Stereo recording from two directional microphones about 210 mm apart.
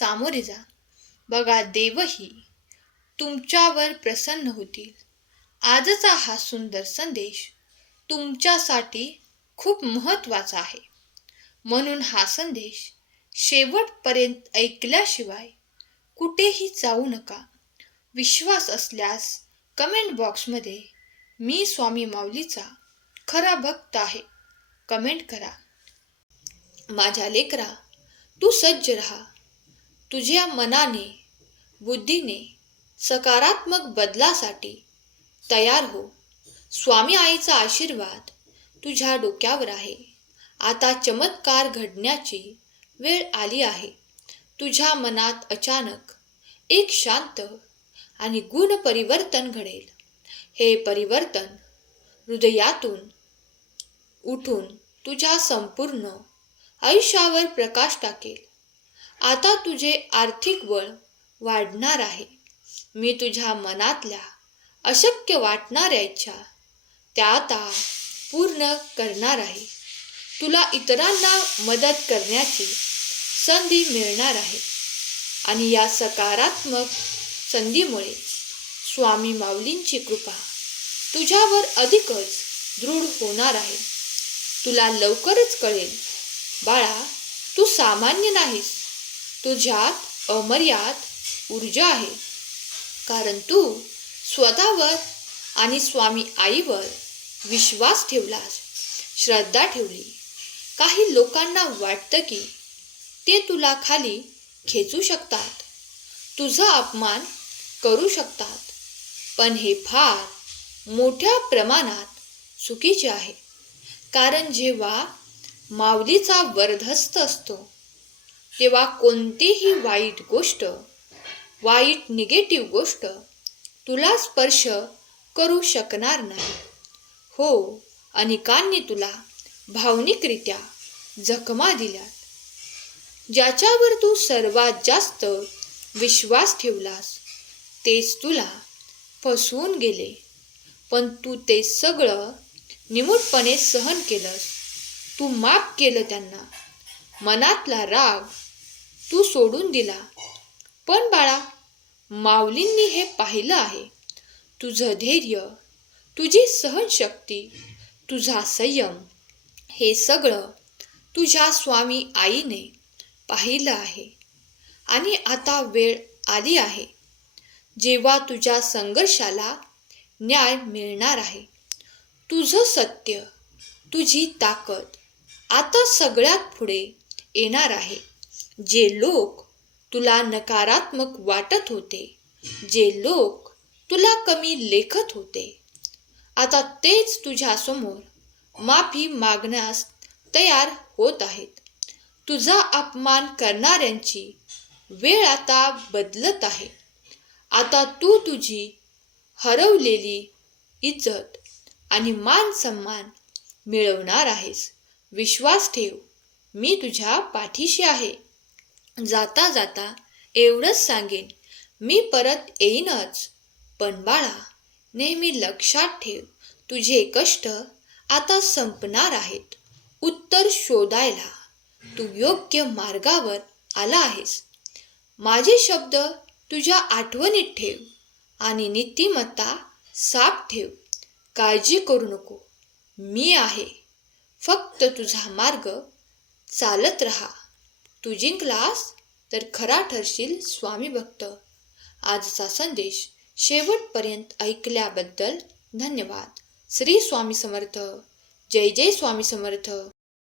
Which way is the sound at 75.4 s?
30° left (ahead or behind).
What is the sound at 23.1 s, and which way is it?
A woman's voice, 35° left (ahead or behind).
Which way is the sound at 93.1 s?
30° left (ahead or behind).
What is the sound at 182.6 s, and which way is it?
A woman's voice, 30° left (ahead or behind).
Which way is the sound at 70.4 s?
30° left (ahead or behind).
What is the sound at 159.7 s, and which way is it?
A woman's voice, 30° left (ahead or behind).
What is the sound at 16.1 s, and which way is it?
A woman's voice, 35° left (ahead or behind).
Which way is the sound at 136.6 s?
35° left (ahead or behind).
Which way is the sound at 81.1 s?
30° left (ahead or behind).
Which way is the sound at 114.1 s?
30° left (ahead or behind).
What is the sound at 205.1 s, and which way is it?
A woman's voice, 30° left (ahead or behind).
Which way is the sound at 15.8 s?
30° left (ahead or behind).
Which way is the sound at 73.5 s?
30° left (ahead or behind).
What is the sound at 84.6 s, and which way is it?
Sizzle, 30° left (ahead or behind).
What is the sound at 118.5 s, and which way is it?
A woman's voice, 30° left (ahead or behind).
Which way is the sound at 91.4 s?
30° left (ahead or behind).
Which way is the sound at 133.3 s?
30° left (ahead or behind).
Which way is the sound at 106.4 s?
30° left (ahead or behind).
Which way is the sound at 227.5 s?
30° left (ahead or behind).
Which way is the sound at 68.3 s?
30° left (ahead or behind).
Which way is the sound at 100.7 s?
30° left (ahead or behind).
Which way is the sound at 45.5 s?
30° left (ahead or behind).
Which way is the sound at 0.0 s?
35° left (ahead or behind).